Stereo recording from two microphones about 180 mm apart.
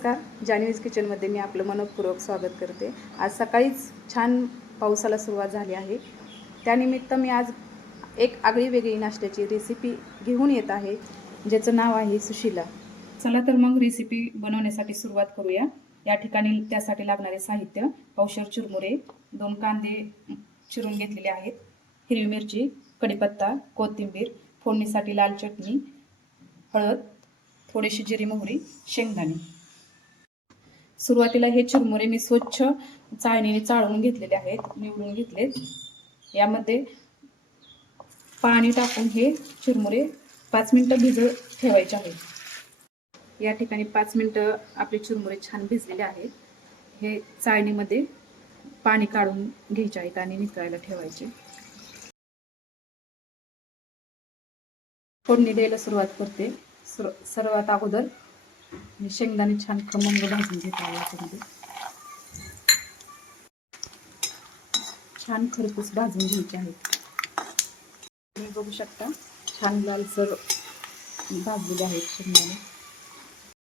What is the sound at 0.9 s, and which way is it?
A woman's voice, 10° right (ahead or behind).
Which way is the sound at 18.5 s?
45° right (ahead or behind).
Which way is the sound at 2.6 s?
10° right (ahead or behind).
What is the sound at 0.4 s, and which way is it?
A woman's voice, 10° left (ahead or behind).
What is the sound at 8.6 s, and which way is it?
A woman's voice, 15° right (ahead or behind).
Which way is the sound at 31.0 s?
35° left (ahead or behind).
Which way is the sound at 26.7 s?
45° right (ahead or behind).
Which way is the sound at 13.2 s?
40° right (ahead or behind).